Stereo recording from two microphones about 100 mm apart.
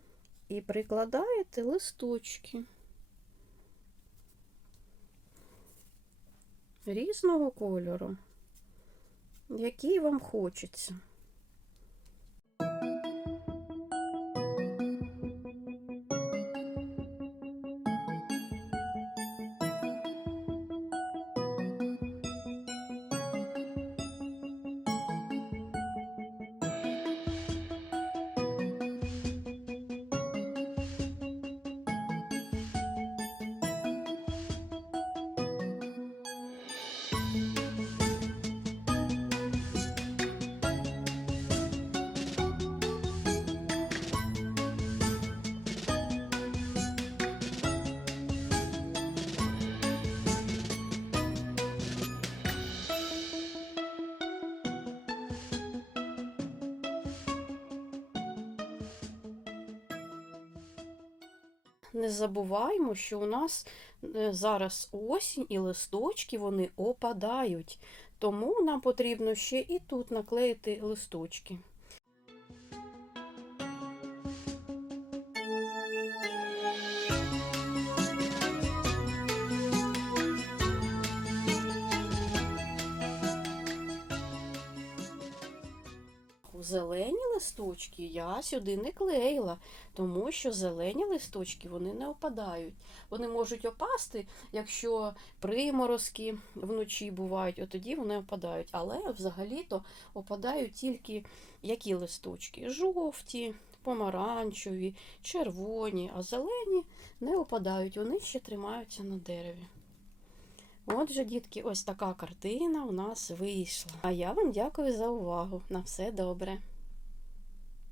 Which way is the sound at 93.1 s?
10° right (ahead or behind).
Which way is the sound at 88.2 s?
Centre (ahead or behind).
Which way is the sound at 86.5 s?
20° right (ahead or behind).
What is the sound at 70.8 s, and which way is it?
Speech, 20° left (ahead or behind).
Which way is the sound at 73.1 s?
5° left (ahead or behind).